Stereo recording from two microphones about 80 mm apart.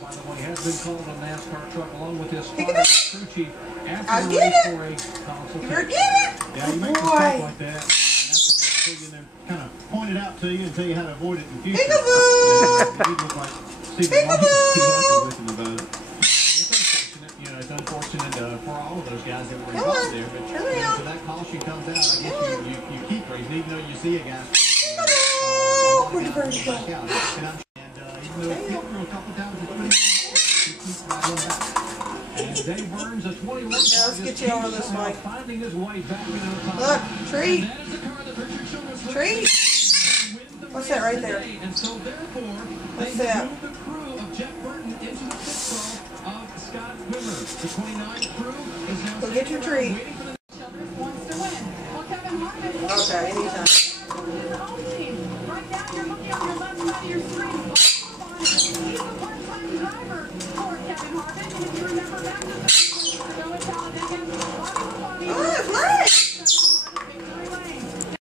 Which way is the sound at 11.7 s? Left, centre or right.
Centre.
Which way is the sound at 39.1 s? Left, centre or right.
Centre.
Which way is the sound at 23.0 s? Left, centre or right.
Right.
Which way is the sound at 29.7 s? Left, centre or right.
Right.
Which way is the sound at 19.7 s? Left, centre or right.
Centre.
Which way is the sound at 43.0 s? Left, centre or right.
Centre.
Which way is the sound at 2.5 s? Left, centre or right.
Centre.